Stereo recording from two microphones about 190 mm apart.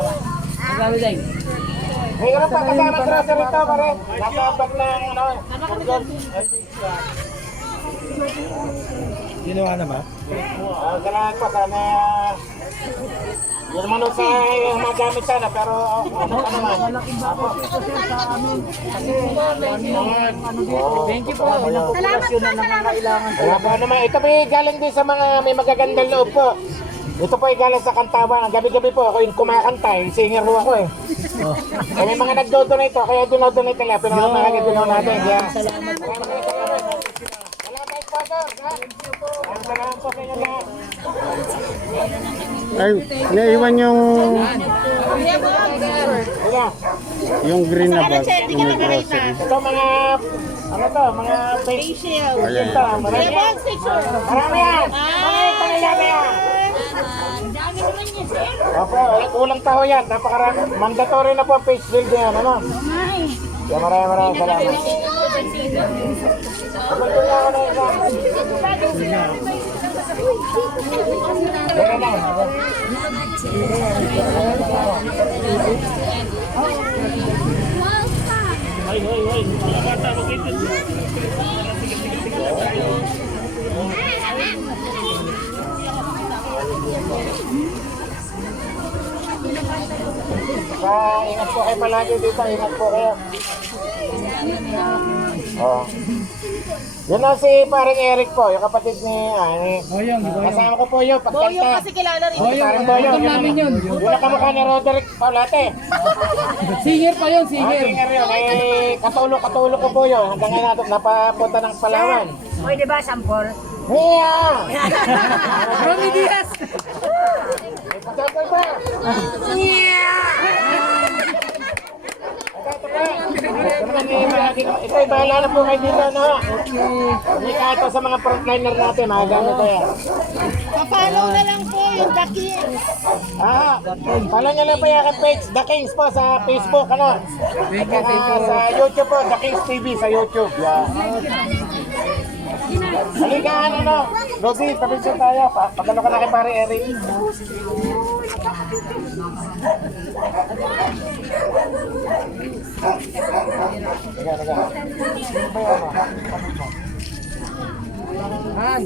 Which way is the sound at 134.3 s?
35° left (ahead or behind).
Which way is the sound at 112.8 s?
10° right (ahead or behind).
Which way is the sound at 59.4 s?
5° right (ahead or behind).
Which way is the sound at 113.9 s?
20° left (ahead or behind).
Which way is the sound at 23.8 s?
35° left (ahead or behind).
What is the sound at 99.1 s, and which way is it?
Speech, 20° left (ahead or behind).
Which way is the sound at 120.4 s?
55° right (ahead or behind).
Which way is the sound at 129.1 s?
30° left (ahead or behind).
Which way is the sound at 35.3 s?
25° right (ahead or behind).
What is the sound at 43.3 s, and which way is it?
Speech, 5° right (ahead or behind).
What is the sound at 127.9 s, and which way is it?
Speech, 5° left (ahead or behind).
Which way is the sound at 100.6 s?
50° left (ahead or behind).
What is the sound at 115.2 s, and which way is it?
Speech, 50° right (ahead or behind).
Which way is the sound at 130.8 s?
45° right (ahead or behind).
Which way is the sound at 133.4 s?
50° left (ahead or behind).